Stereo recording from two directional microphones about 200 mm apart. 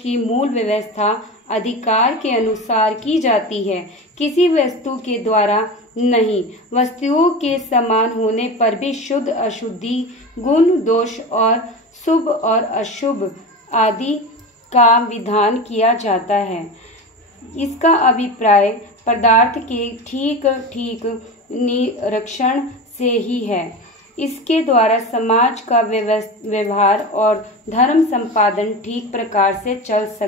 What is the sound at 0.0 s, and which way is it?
A woman's voice, 35° left (ahead or behind).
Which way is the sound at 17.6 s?
35° left (ahead or behind).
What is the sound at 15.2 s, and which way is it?
A woman's voice, 35° left (ahead or behind).